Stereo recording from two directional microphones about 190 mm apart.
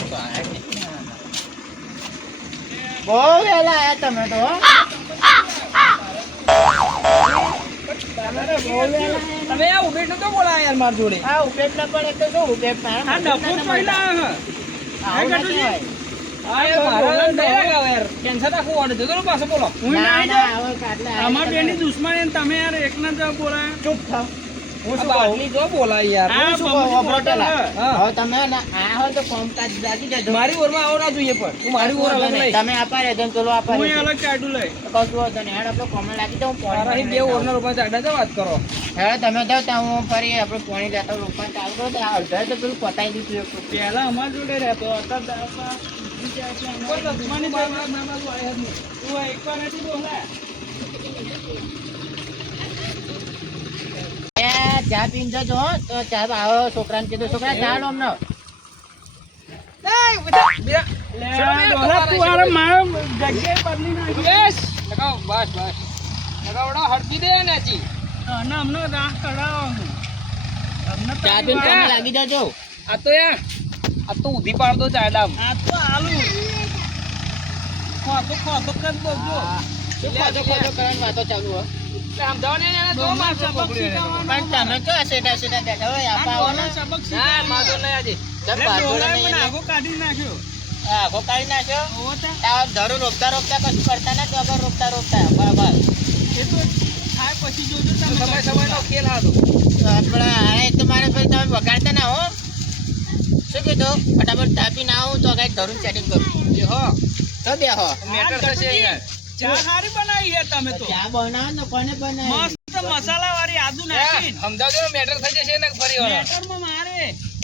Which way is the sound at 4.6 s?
Centre (ahead or behind).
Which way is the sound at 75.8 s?
15° left (ahead or behind).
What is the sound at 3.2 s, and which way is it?
Speech, 10° right (ahead or behind).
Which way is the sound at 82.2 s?
25° right (ahead or behind).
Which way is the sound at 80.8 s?
30° left (ahead or behind).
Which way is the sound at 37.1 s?
5° right (ahead or behind).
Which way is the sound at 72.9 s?
50° right (ahead or behind).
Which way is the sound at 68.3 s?
5° right (ahead or behind).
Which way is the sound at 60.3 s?
5° right (ahead or behind).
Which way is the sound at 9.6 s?
10° right (ahead or behind).